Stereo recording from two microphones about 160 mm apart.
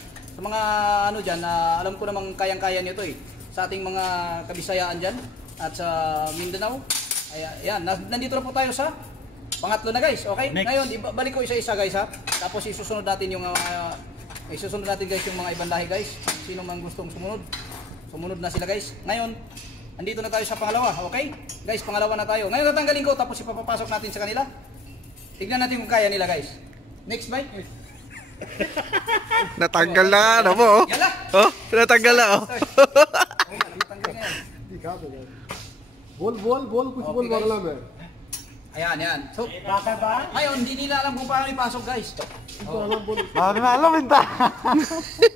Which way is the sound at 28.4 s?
50° right (ahead or behind).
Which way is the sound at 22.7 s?
35° left (ahead or behind).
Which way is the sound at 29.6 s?
5° right (ahead or behind).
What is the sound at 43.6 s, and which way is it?
Speech, centre (ahead or behind).